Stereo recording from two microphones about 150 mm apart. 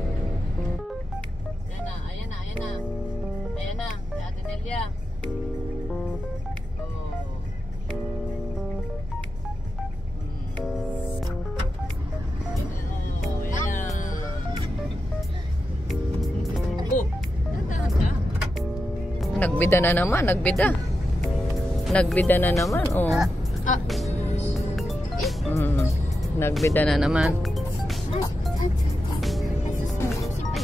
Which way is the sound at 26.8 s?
Centre (ahead or behind).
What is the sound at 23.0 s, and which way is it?
Speech, centre (ahead or behind).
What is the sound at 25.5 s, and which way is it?
Music, 20° left (ahead or behind).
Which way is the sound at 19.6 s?
15° left (ahead or behind).